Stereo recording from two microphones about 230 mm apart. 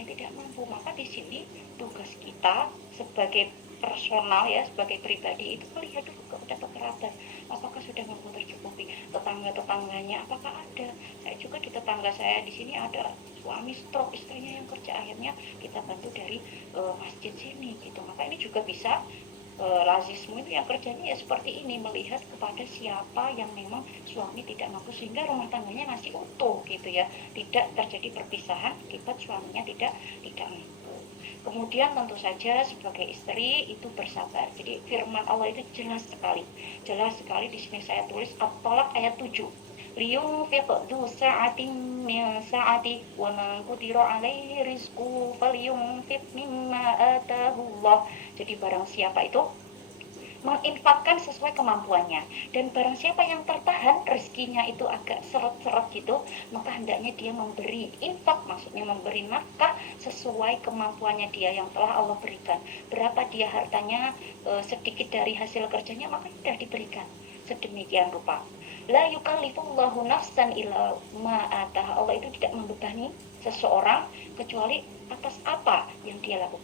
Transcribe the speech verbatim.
tidak mampu. Maka di sini tugas kita sebagai personal ya, sebagai pribadi itu melihat dulu kepada kerabat, apakah sudah mampu tercukupi. Tetangga-tetangganya apakah ada? Saya juga di tetangga saya di sini ada suami stroke, istrinya yang kerja, akhirnya kita bantu dari uh, masjid sini gitu. Maka ini juga bisa uh, lazismu itu yang kerjanya ya seperti ini, melihat kepada siapa yang memang suami tidak mampu sehingga rumah tangganya masih utuh gitu ya, tidak terjadi perpisahan akibat suaminya tidak tidak mampu. Kemudian tentu saja sebagai istri itu bersabar. Jadi firman Allah itu jelas sekali. Jelas sekali di sini saya tulis At-Tolak ayat tujuh. Liyunfiq du sa'atin min sa'ati wa man qudira 'alaihi rizquhu falyunfiq mimma ataahu Allah. Jadi barang siapa itu menginfakkan sesuai kemampuannya, dan barang siapa yang tertahan rezekinya itu agak seret-seret gitu, maka hendaknya dia memberi infak, maksudnya memberi nafkah sesuai kemampuannya dia yang telah Allah berikan. Berapa dia hartanya, e, sedikit dari hasil kerjanya, maka sudah diberikan sedemikian rupa. La yukallifullahu nafsan illa ma atah. Allah itu tidak membebani seseorang kecuali atas apa yang dia lakukan.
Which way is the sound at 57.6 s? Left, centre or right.
Left.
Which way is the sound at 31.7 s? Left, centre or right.
Left.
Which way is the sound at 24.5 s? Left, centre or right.
Left.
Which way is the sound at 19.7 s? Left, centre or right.
Left.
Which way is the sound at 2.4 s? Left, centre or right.
Left.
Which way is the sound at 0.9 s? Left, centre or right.
Left.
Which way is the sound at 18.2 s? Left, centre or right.
Left.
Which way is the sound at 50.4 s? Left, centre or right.
Left.